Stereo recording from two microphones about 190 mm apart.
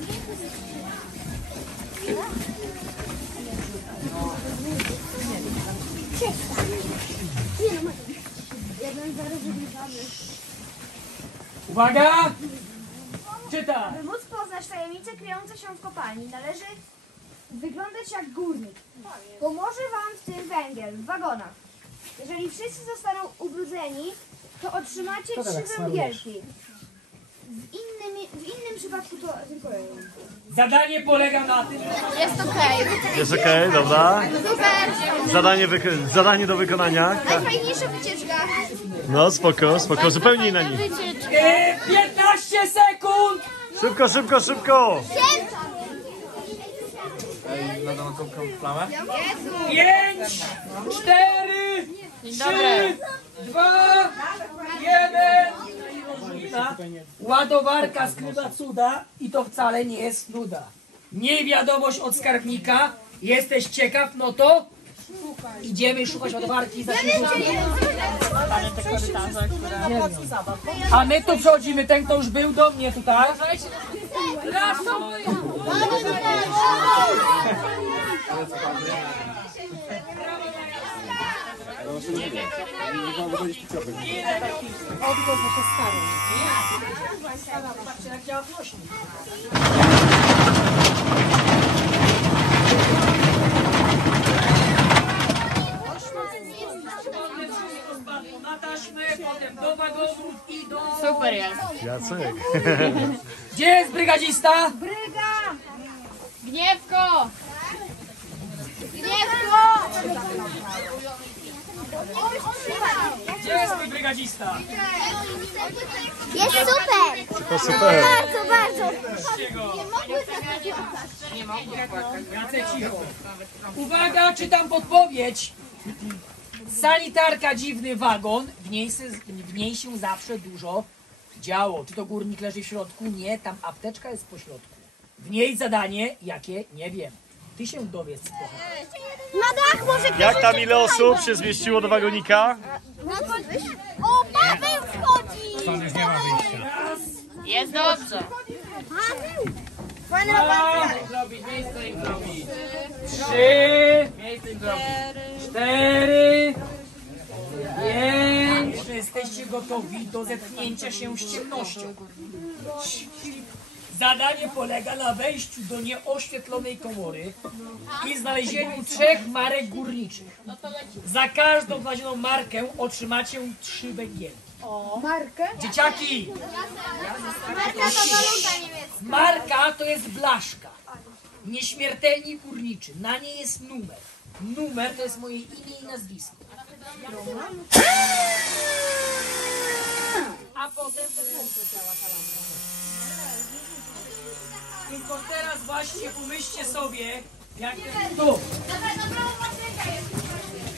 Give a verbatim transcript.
Uwaga! Czytaj! By móc poznać tajemnice kryjące się w kopalni, należy wyglądać jak górnik. Pomoże wam w tym węgiel w wagonach. Jeżeli wszyscy zostaną ubrudzeni, to otrzymacie to trzy węgielki. W innym, w innym przypadku to dziękuję. Zadanie polega na tym, że... Jest okej. Okay. Jest okej, okay, dobra. Super. Zadanie, zadanie do wykonania. Najfajniejsza wycieczka. No spoko, spoko, zupełnie inna niż. piętnaście sekund! Szybko, szybko, szybko! Nada na tą plamę? pięć, cztery, trzy, dwa, jeden. Ładowarka skrywa cuda i to wcale nie jest nuda. Nie wiadomość od skarbnika. Jesteś ciekaw, no to idziemy szukać ładowarki za A my tu przechodzimy, ten kto już był do mnie tutaj. Raz, Zobaczcie, jak działa nośnik. Na taśmę, potem do wagonów i do... Super jest. Jacek. Gdzie jest brygadzista? Bryga! Gniewko! Gniewko! Gdzie jest mój brygadzista? Jest super! To super! Bardzo, bardzo! Nie mogę płakać. Jacek, cicho. Uwaga, czytam podpowiedź. Sanitarka dziwny wagon, w niej, w niej się zawsze dużo działo. Czy to górnik leży w środku? Nie, tam apteczka jest po środku. W niej zadanie, jakie? Nie wiem. Ty się dowiedz. Na dach może ktoś. Jak tam ile osób się zmieściło do wagonika? O, Paweł wchodzi! Stąd już nie ma wyjścia. Jest dobrze. Trzy, cztery, pięć. Czy jesteście gotowi do zetknięcia się z ciemnością? Zadanie polega na wejściu do nieoświetlonej komory i znalezieniu trzech marek górniczych. Za każdą znalezioną markę otrzymacie trzy węgielki. Markę? Dzieciaki! Marka to jest blaszka. Nieśmiertelnik górniczy. Na niej jest numer. Numer to jest moje imię i nazwisko. A potem to działa ta lampa. Tylko teraz właśnie pomyślcie sobie, jak ten tu.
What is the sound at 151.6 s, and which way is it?
Speech, centre (ahead or behind).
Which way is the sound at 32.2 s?
Centre (ahead or behind).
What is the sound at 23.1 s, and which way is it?
A woman's voice, 5° left (ahead or behind).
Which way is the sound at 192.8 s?
Centre (ahead or behind).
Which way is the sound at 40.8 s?
5° left (ahead or behind).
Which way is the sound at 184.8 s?
Centre (ahead or behind).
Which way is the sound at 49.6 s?
60° left (ahead or behind).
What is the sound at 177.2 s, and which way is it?
Speech, centre (ahead or behind).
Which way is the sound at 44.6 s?
15° left (ahead or behind).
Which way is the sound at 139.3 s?
Centre (ahead or behind).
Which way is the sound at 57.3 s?
5° left (ahead or behind).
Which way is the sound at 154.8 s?
30° left (ahead or behind).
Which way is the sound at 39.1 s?
20° left (ahead or behind).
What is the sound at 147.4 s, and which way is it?
Speech, 10° left (ahead or behind).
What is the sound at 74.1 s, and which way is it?
Speech, centre (ahead or behind).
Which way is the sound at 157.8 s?
Centre (ahead or behind).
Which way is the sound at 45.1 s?
Centre (ahead or behind).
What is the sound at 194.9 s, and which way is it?
Speech, centre (ahead or behind).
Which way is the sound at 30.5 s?
35° right (ahead or behind).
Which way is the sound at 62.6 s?
70° left (ahead or behind).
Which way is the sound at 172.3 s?
5° left (ahead or behind).